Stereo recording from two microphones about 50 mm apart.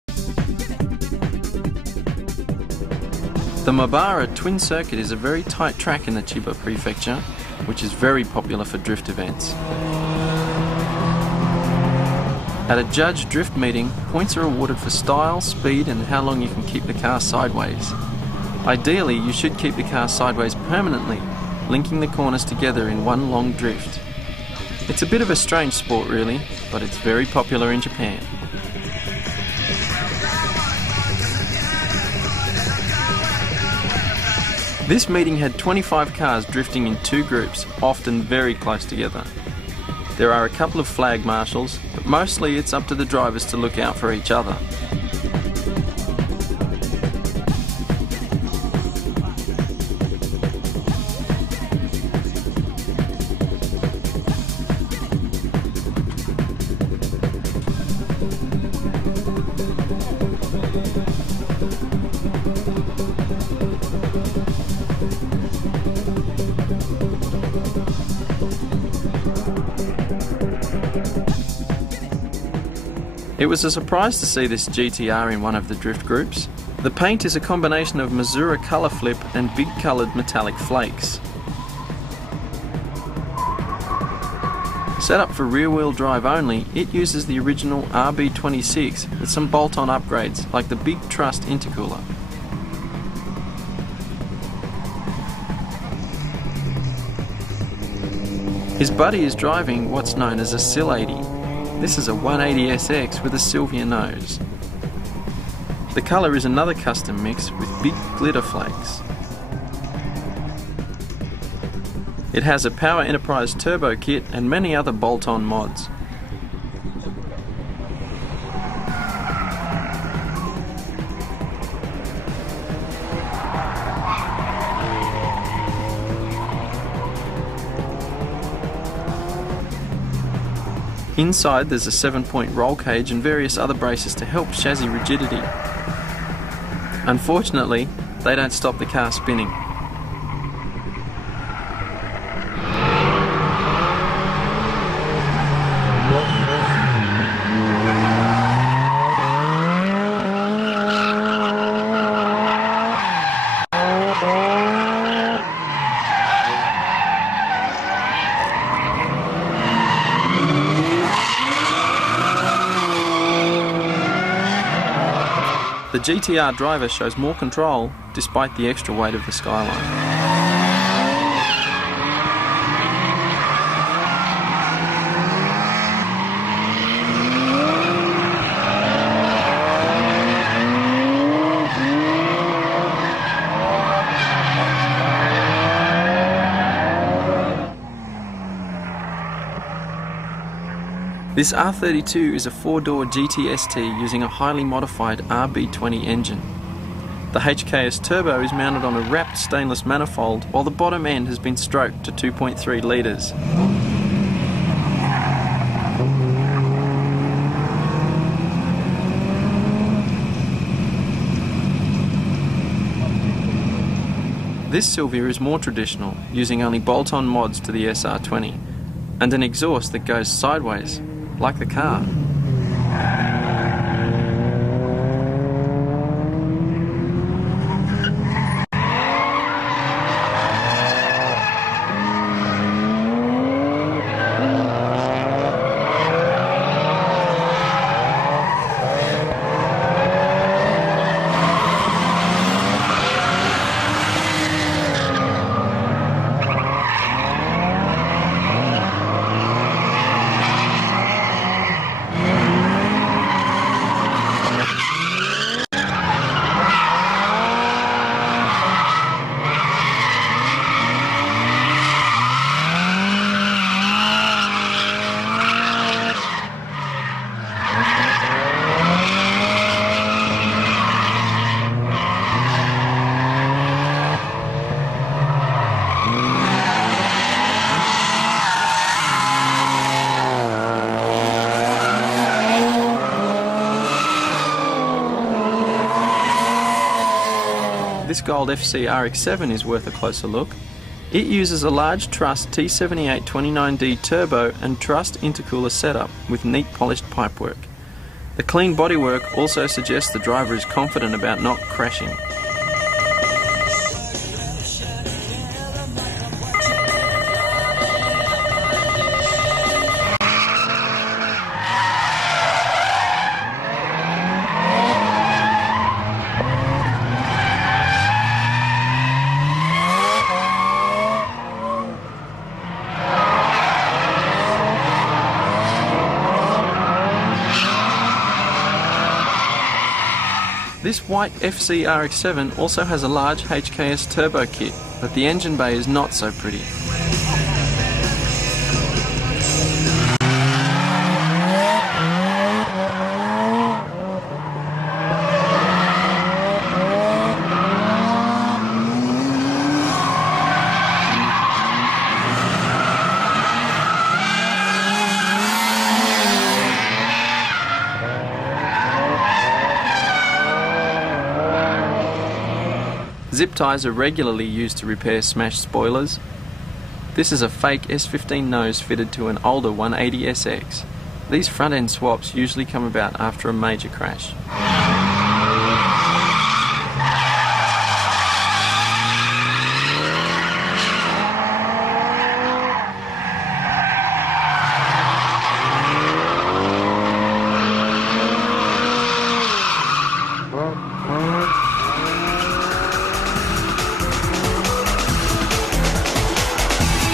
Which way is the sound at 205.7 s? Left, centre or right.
Right.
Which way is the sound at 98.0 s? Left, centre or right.
Left.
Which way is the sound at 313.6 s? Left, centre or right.
Right.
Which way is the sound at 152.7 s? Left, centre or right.
Centre.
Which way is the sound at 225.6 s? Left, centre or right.
Left.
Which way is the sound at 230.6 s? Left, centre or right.
Left.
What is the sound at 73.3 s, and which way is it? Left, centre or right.
Speech, centre.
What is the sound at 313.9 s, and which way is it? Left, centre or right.
Vehicle, right.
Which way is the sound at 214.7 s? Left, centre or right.
Centre.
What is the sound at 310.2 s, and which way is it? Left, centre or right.
Vehicle, right.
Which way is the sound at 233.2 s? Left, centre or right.
Left.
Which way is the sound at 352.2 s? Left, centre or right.
Centre.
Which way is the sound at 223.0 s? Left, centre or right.
Left.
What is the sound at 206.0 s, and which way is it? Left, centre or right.
Vehicle, right.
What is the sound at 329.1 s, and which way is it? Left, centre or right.
Skidding, left.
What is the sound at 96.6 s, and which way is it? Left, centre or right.
Music, left.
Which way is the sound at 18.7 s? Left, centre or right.
Centre.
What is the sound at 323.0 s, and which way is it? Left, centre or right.
Vehicle, centre.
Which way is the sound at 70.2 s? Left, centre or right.
Centre.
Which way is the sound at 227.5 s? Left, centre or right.
Left.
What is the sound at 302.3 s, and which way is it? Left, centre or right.
Telephone, right.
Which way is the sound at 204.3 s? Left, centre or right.
Right.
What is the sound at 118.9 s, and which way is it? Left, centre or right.
Vehicle, right.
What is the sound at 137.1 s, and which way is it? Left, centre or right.
Speech, centre.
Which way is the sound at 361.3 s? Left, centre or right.
Right.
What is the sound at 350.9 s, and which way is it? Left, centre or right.
Skidding, right.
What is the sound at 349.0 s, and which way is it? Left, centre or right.
Vehicle, left.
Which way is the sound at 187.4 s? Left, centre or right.
Centre.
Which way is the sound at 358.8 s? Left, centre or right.
Centre.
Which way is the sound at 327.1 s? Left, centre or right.
Centre.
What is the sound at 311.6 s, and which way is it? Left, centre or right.
Skidding, centre.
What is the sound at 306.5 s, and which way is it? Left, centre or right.
Telephone bell ringing, right.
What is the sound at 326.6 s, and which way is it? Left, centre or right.
Vehicle, right.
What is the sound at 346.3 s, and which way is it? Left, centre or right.
Vehicle, centre.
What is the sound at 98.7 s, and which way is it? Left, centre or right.
Speech, centre.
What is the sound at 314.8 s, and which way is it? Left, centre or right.
Skidding, centre.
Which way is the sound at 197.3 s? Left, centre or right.
Centre.